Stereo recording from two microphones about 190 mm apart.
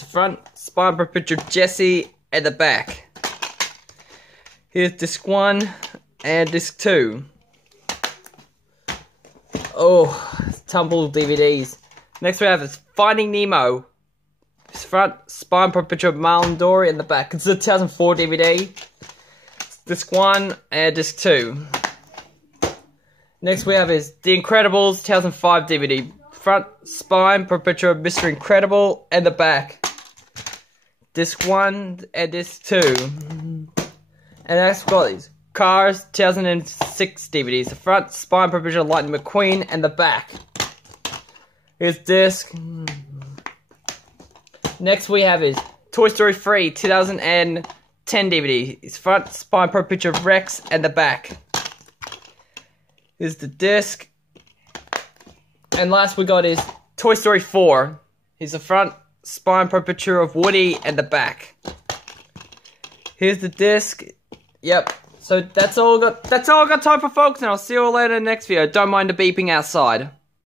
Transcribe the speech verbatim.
front, Spyro picture Jesse at the back. Here's disc one and disc two. Oh, tumbled D V Ds. Next we have is Finding Nemo. His front, Spyro picture Marlon Dory in the back. It's a two thousand four D V D. Disc one and disc two. Next we have is The Incredibles two thousand five D V D. Front, spine, per picture of Mister Incredible, and the back. Disc one and disc two. And next we've got these Cars two thousand six D V Ds. The front, spine, per picture of Lightning McQueen, and the back. Here's disc. Next we have is Toy Story three two thousand ten D V D. It's front, spine, per picture of Rex, and the back. Here's the disc. And last we got is Toy Story four. Here's the front, spine, per picture of Woody, and the back. Here's the disc. Yep. So that's all I got. That's all I got time for, folks. And I'll see you all later in the next video. Don't mind the beeping outside.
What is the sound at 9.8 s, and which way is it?
Speech, 25° left (ahead or behind).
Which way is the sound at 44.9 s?
25° left (ahead or behind).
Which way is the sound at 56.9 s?
10° left (ahead or behind).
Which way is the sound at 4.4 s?
Centre (ahead or behind).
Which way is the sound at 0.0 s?
25° left (ahead or behind).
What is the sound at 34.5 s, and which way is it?
Speech, 15° left (ahead or behind).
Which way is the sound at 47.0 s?
5° left (ahead or behind).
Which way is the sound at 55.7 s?
25° left (ahead or behind).